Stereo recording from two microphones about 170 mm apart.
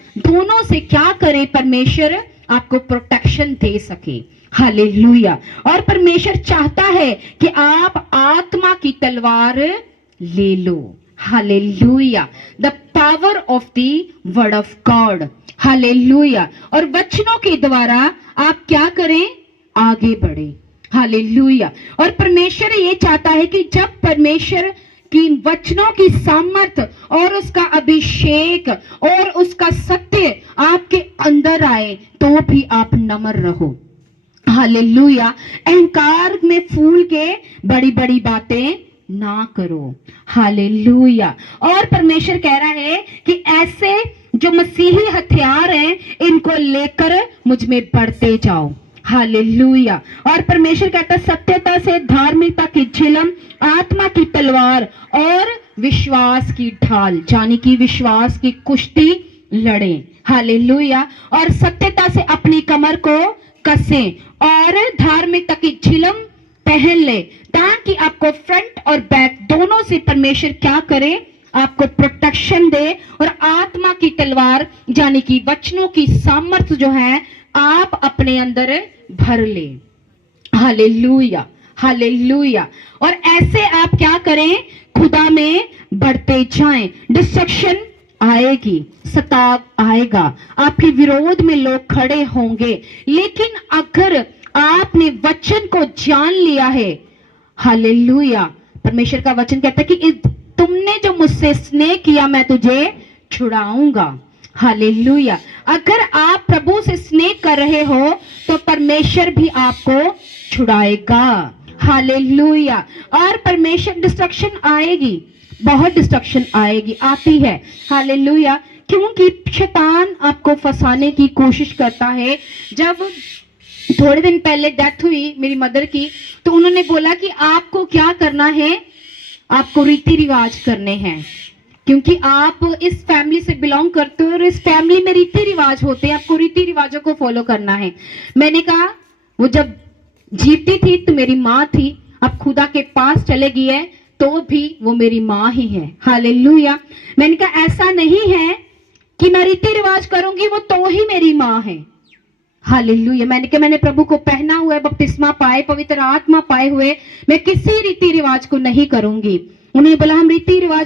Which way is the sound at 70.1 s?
50° left (ahead or behind).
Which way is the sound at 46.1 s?
50° left (ahead or behind).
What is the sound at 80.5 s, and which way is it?
Speech, 50° left (ahead or behind).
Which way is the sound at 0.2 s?
50° left (ahead or behind).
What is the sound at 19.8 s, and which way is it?
A woman's voice, 45° left (ahead or behind).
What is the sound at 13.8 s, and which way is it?
A woman's voice, 45° left (ahead or behind).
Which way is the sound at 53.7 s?
55° left (ahead or behind).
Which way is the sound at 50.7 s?
50° left (ahead or behind).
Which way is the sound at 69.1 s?
55° left (ahead or behind).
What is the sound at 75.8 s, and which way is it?
Speech, 55° left (ahead or behind).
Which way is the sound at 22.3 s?
45° left (ahead or behind).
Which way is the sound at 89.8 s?
45° left (ahead or behind).